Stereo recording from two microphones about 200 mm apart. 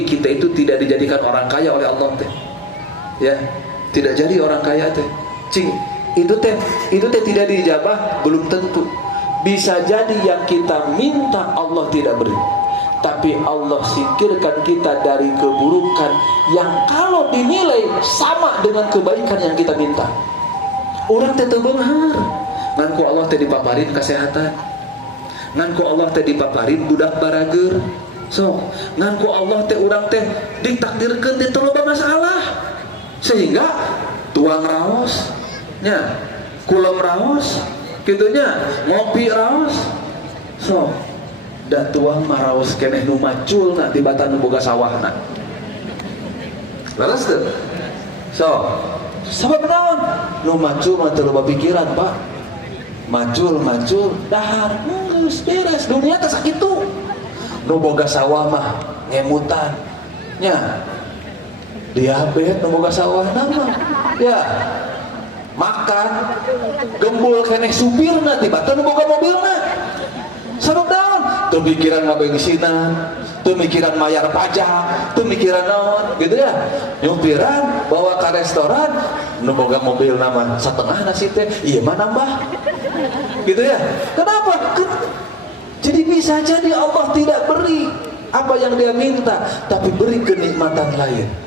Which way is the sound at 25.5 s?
60° left (ahead or behind).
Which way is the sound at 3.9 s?
55° left (ahead or behind).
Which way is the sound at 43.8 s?
45° left (ahead or behind).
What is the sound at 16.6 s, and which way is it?
A woman's voice, 30° left (ahead or behind).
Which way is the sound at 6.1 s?
45° left (ahead or behind).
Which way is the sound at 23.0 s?
55° left (ahead or behind).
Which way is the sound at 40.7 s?
60° left (ahead or behind).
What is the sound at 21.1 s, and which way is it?
A man's voice, 40° left (ahead or behind).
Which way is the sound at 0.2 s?
60° left (ahead or behind).